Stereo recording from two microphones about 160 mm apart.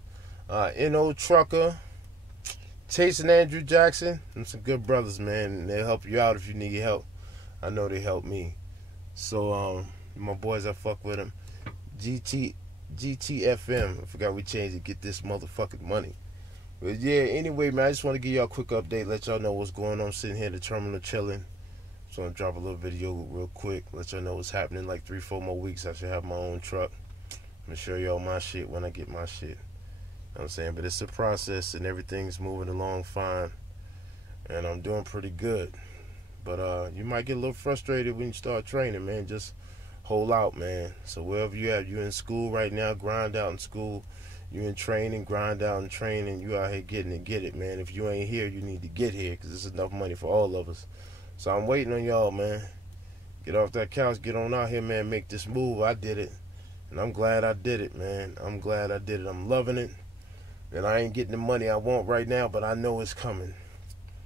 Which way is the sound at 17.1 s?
20° right (ahead or behind).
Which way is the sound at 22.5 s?
15° right (ahead or behind).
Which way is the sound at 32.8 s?
15° right (ahead or behind).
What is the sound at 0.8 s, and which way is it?
Speech, 20° right (ahead or behind).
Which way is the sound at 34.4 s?
15° right (ahead or behind).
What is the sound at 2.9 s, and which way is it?
Speech, 20° right (ahead or behind).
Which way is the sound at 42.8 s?
15° right (ahead or behind).